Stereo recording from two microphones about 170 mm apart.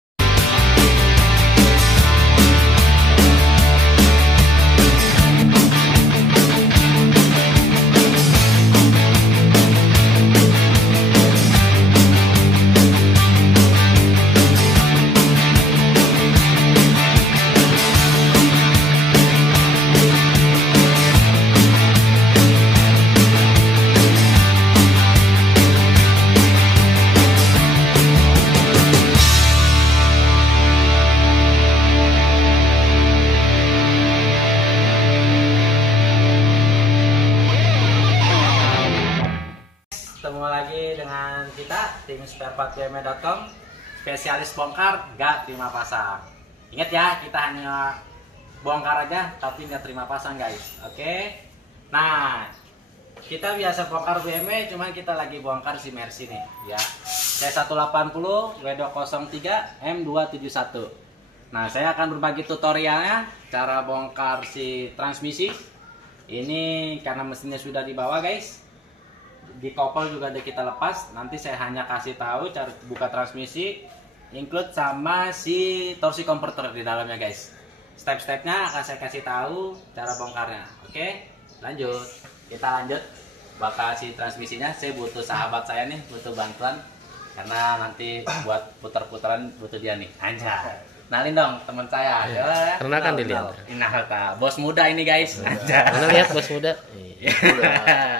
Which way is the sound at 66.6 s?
20° right (ahead or behind).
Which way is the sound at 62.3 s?
35° right (ahead or behind).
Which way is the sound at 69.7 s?
15° right (ahead or behind).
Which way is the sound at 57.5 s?
15° right (ahead or behind).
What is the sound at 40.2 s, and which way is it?
A man's voice, 10° right (ahead or behind).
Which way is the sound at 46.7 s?
10° right (ahead or behind).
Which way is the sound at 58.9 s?
30° right (ahead or behind).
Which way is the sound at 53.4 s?
10° right (ahead or behind).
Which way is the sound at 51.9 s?
10° right (ahead or behind).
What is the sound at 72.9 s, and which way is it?
Speech, 15° right (ahead or behind).